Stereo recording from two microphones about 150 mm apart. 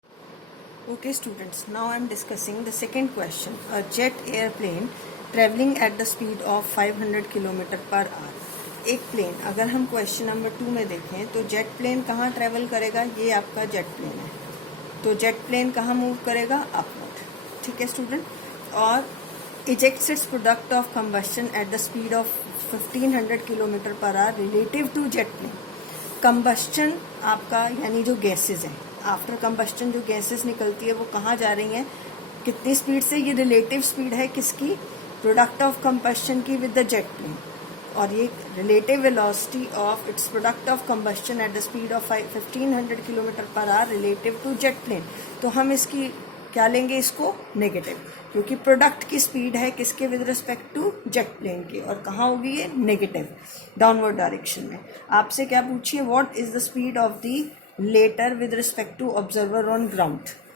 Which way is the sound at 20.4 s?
60° left (ahead or behind).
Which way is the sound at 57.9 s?
60° left (ahead or behind).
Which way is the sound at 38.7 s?
60° left (ahead or behind).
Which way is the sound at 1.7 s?
45° left (ahead or behind).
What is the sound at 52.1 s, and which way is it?
A woman's voice, 55° left (ahead or behind).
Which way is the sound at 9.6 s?
60° left (ahead or behind).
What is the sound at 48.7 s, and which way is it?
A woman's voice, 65° left (ahead or behind).